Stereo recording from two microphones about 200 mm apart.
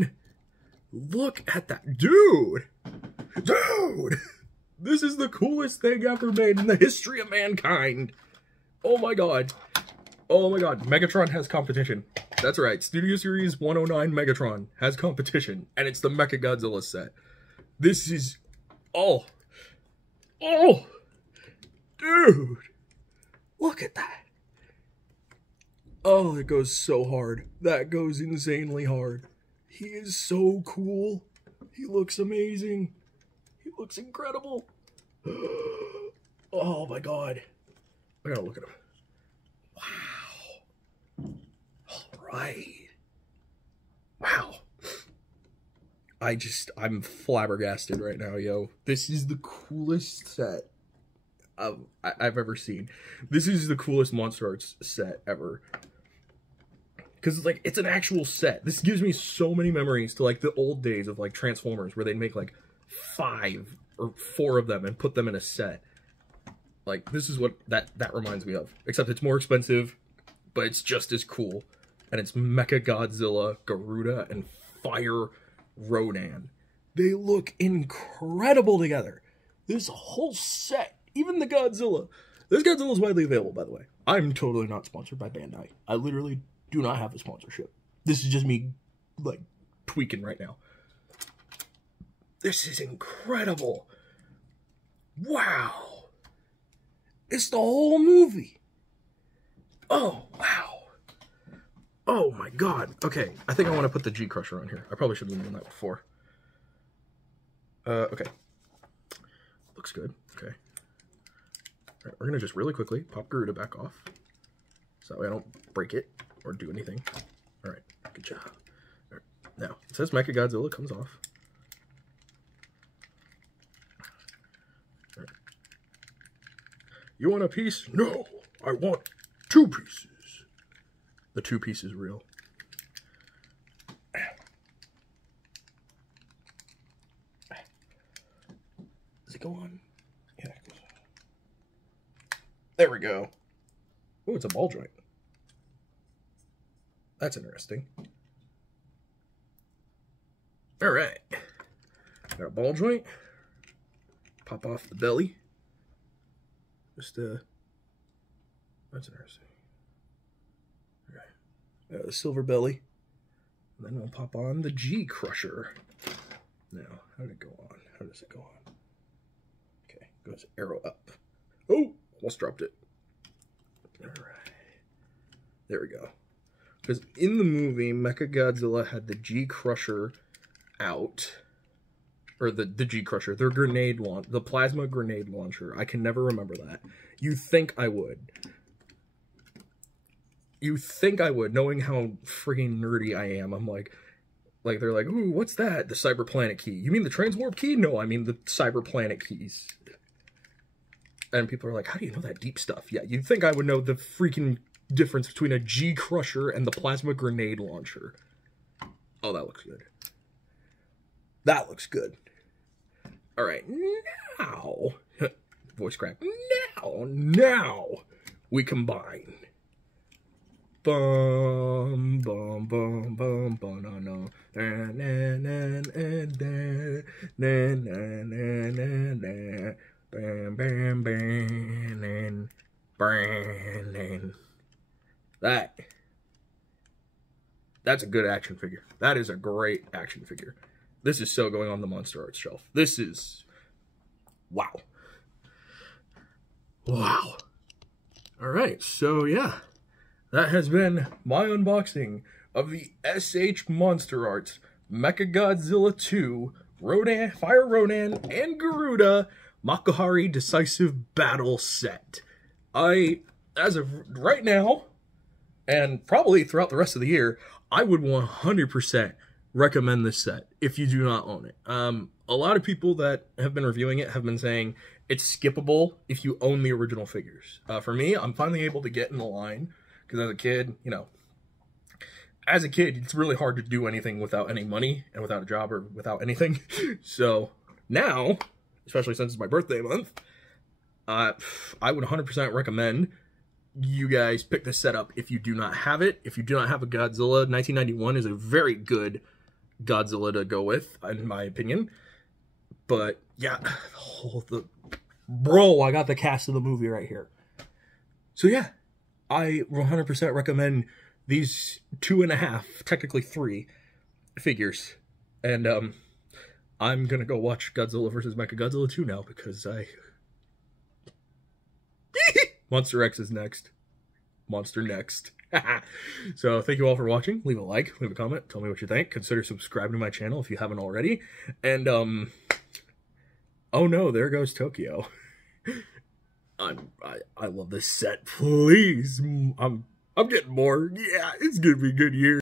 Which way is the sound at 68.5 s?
5° right (ahead or behind).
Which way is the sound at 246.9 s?
Centre (ahead or behind).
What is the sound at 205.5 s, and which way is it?
Mantra, 5° right (ahead or behind).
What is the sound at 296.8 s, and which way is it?
Speech, 5° right (ahead or behind).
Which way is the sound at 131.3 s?
5° right (ahead or behind).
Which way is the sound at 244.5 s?
5° right (ahead or behind).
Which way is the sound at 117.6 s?
5° right (ahead or behind).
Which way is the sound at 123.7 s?
10° right (ahead or behind).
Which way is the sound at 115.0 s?
5° right (ahead or behind).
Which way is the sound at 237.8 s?
5° right (ahead or behind).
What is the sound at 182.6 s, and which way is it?
Speech, 5° right (ahead or behind).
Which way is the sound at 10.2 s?
5° right (ahead or behind).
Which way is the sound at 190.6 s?
Centre (ahead or behind).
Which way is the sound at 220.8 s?
5° right (ahead or behind).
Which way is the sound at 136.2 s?
5° right (ahead or behind).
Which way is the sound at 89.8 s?
10° right (ahead or behind).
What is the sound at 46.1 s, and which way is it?
Speech, centre (ahead or behind).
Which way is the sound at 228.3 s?
5° right (ahead or behind).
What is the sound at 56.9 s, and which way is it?
Speech, 5° right (ahead or behind).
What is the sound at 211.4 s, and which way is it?
A man's voice, centre (ahead or behind).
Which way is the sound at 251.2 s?
5° right (ahead or behind).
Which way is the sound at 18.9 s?
Centre (ahead or behind).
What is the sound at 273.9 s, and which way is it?
Speech, 5° right (ahead or behind).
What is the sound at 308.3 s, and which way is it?
A man's voice, 5° right (ahead or behind).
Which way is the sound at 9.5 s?
20° right (ahead or behind).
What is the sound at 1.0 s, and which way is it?
Speech, 5° right (ahead or behind).